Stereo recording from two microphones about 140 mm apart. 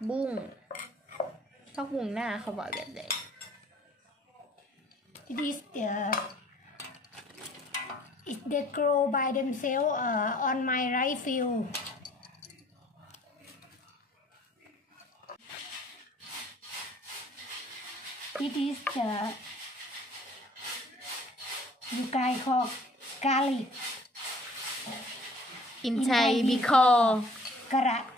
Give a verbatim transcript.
บุ้งข้าวบุ้งหน้าเขาบอกแบบไหน It is the it they grow by themselves uh, on my rice field. It is the you guys call garlic. In Thai we call กระ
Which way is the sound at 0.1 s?
10° right (ahead or behind).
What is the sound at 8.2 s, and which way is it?
A woman's voice, 65° left (ahead or behind).